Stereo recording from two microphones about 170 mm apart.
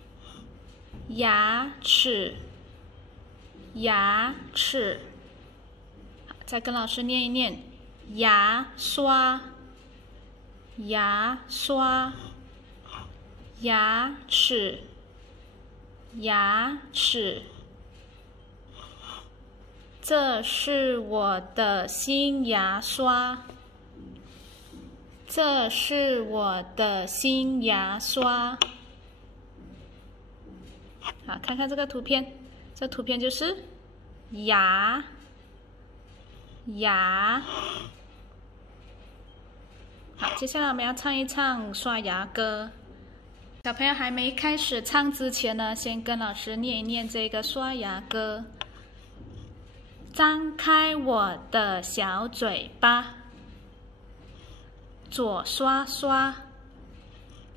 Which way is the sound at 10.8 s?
35° right (ahead or behind).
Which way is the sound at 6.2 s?
35° right (ahead or behind).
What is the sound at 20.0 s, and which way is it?
A woman's voice, 35° right (ahead or behind).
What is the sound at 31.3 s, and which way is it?
A woman's voice, 35° right (ahead or behind).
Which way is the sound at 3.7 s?
35° right (ahead or behind).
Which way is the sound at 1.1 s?
35° right (ahead or behind).